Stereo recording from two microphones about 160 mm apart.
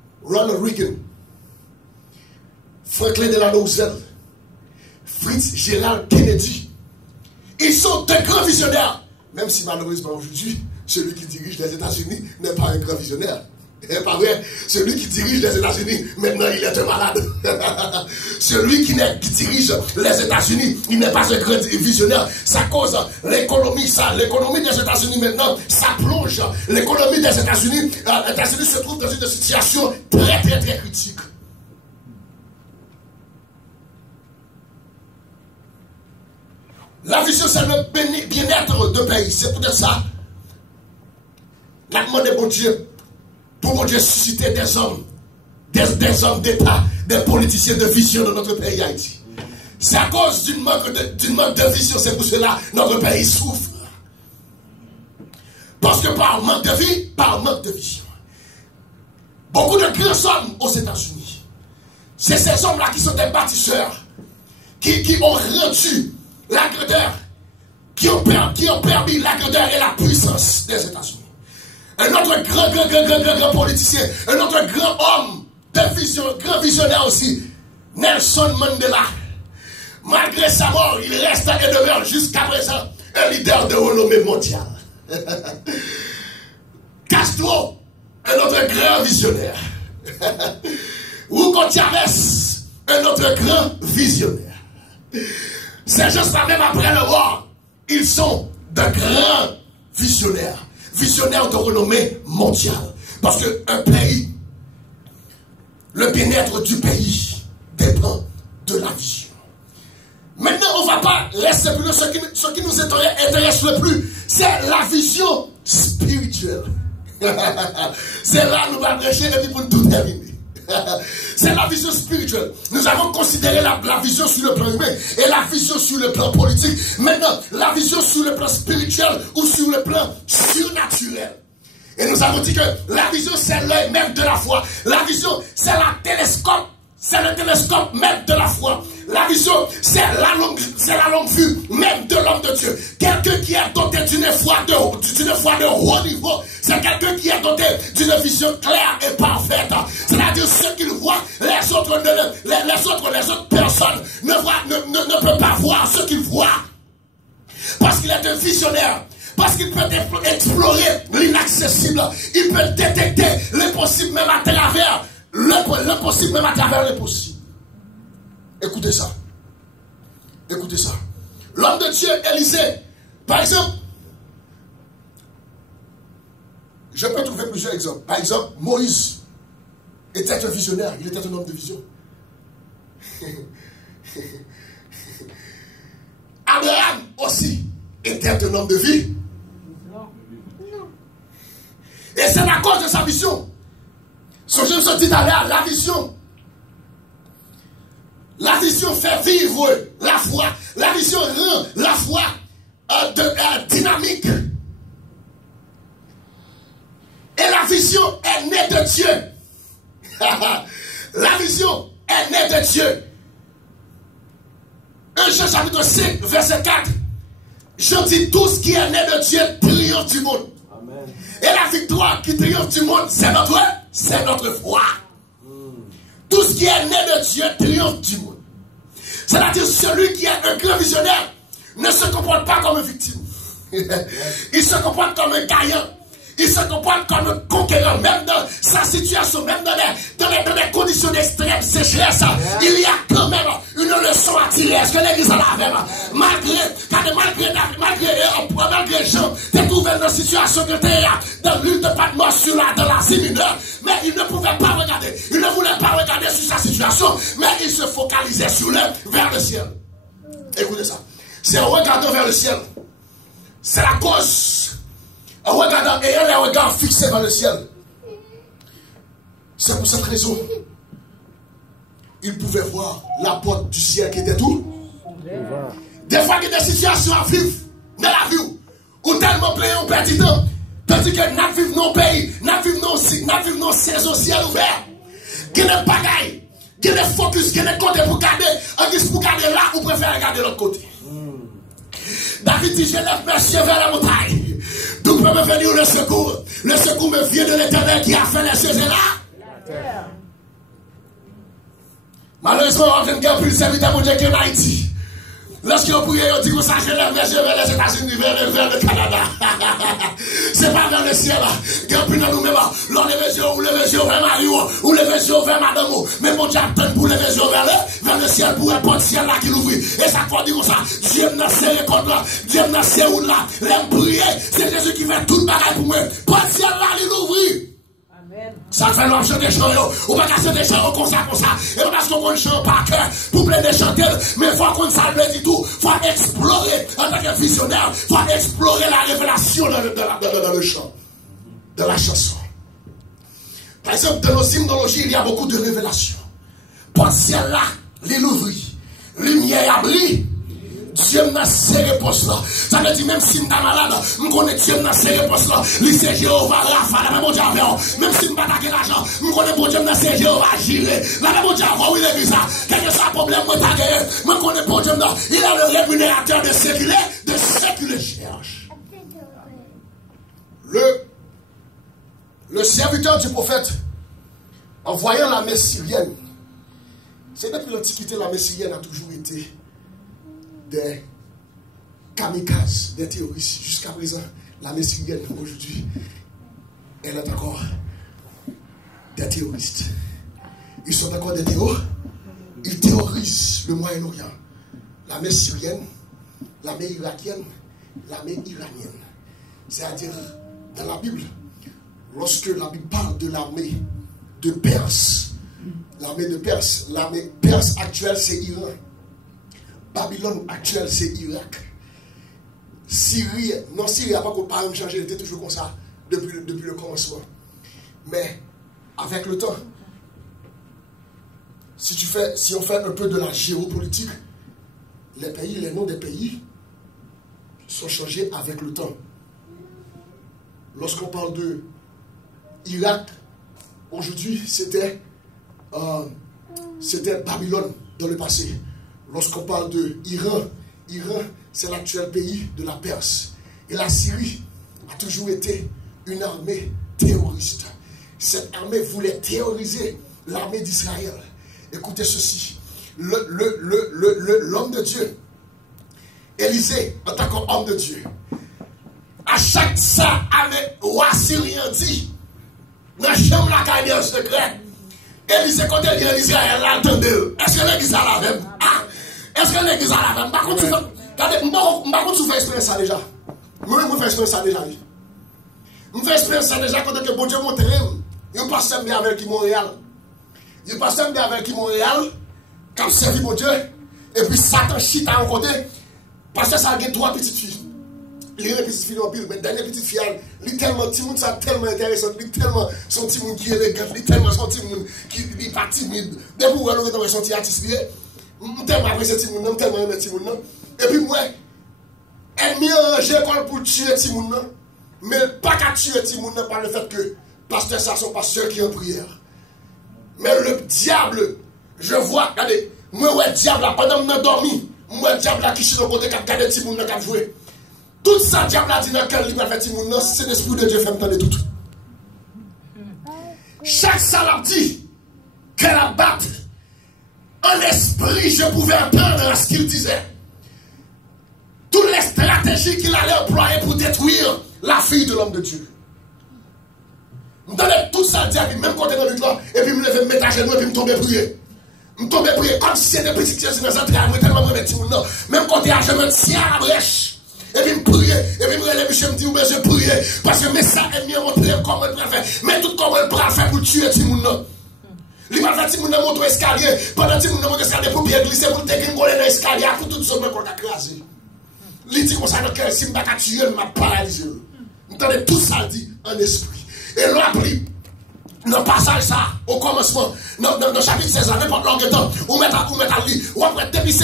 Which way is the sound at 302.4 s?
40° left (ahead or behind).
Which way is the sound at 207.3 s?
55° left (ahead or behind).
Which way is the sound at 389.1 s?
55° left (ahead or behind).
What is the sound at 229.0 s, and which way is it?
Speech, 40° left (ahead or behind).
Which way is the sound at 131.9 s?
55° left (ahead or behind).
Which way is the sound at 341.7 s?
55° left (ahead or behind).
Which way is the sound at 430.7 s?
55° left (ahead or behind).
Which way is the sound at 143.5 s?
50° left (ahead or behind).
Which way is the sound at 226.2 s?
40° left (ahead or behind).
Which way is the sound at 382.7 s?
55° left (ahead or behind).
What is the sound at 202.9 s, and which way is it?
Throat clearing, 55° left (ahead or behind).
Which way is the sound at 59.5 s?
40° left (ahead or behind).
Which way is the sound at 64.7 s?
45° left (ahead or behind).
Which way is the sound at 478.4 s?
45° left (ahead or behind).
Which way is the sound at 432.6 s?
55° left (ahead or behind).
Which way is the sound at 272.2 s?
40° left (ahead or behind).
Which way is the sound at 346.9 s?
40° left (ahead or behind).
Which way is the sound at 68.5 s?
40° left (ahead or behind).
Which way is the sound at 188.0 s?
55° left (ahead or behind).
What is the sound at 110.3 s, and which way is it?
A man's voice, 35° left (ahead or behind).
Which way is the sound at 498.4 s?
45° left (ahead or behind).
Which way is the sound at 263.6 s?
45° left (ahead or behind).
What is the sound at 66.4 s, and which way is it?
Music, 40° left (ahead or behind).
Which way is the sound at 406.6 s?
60° left (ahead or behind).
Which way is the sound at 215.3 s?
40° left (ahead or behind).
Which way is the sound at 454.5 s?
45° left (ahead or behind).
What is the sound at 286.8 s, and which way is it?
Music, 55° left (ahead or behind).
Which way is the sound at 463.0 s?
40° left (ahead or behind).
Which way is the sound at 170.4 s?
35° left (ahead or behind).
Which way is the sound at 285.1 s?
50° left (ahead or behind).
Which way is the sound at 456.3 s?
45° left (ahead or behind).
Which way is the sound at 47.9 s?
40° left (ahead or behind).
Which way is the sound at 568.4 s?
40° left (ahead or behind).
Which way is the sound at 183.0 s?
45° left (ahead or behind).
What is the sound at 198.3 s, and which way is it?
Speech, 40° left (ahead or behind).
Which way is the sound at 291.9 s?
40° left (ahead or behind).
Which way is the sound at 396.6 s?
55° left (ahead or behind).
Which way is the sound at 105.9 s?
40° left (ahead or behind).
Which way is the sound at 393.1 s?
55° left (ahead or behind).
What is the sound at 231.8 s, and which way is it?
Music, 40° left (ahead or behind).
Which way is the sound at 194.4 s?
30° left (ahead or behind).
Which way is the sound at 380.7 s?
60° left (ahead or behind).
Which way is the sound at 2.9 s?
55° left (ahead or behind).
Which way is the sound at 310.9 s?
55° left (ahead or behind).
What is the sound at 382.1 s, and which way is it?
Speech, 55° left (ahead or behind).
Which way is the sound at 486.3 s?
45° left (ahead or behind).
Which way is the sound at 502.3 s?
50° left (ahead or behind).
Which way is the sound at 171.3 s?
35° left (ahead or behind).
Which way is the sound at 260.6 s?
50° left (ahead or behind).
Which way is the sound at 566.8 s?
55° left (ahead or behind).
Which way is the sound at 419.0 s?
40° left (ahead or behind).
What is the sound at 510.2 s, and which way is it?
A man's voice, 50° left (ahead or behind).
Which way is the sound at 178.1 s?
40° left (ahead or behind).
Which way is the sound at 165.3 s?
35° left (ahead or behind).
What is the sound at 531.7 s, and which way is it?
Music, 60° left (ahead or behind).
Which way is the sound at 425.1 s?
50° left (ahead or behind).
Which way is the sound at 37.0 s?
40° left (ahead or behind).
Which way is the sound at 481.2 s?
45° left (ahead or behind).